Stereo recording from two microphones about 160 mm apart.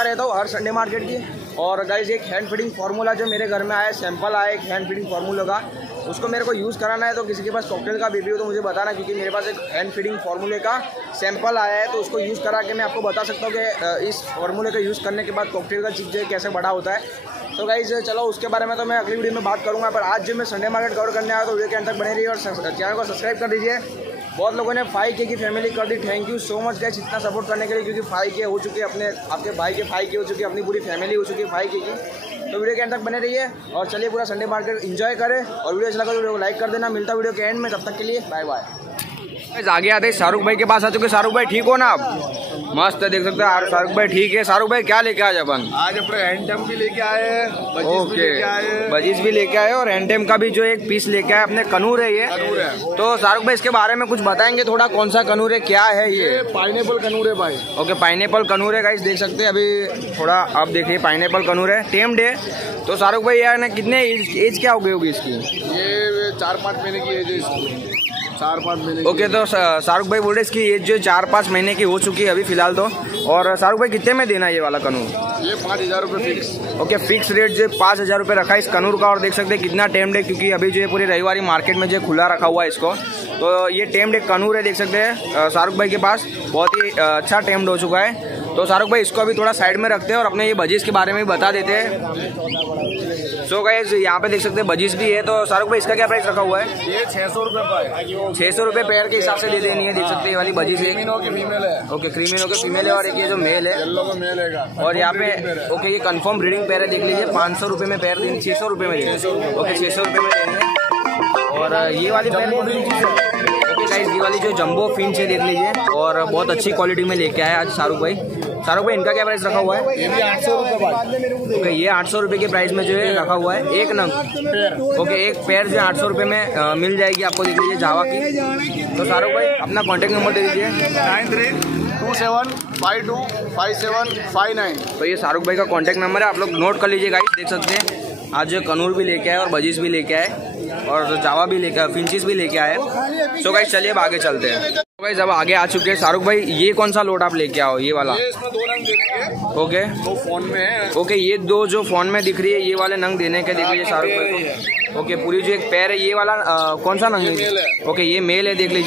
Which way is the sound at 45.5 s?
5° left (ahead or behind).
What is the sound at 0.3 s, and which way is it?
A man's voice, 10° left (ahead or behind).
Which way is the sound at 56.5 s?
25° right (ahead or behind).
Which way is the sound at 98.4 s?
15° left (ahead or behind).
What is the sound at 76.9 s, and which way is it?
A man's voice, 15° left (ahead or behind).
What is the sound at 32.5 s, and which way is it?
A man's voice, 20° left (ahead or behind).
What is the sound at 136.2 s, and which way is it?
A man's voice, centre (ahead or behind).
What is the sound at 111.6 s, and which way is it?
A man's voice, 10° left (ahead or behind).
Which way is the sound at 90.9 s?
5° right (ahead or behind).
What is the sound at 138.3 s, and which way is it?
A man's voice, 10° left (ahead or behind).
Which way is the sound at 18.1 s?
15° left (ahead or behind).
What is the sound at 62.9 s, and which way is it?
A man's voice, centre (ahead or behind).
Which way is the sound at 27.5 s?
15° left (ahead or behind).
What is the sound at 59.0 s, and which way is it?
A man's voice, 30° left (ahead or behind).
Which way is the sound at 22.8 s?
15° left (ahead or behind).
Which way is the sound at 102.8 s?
20° left (ahead or behind).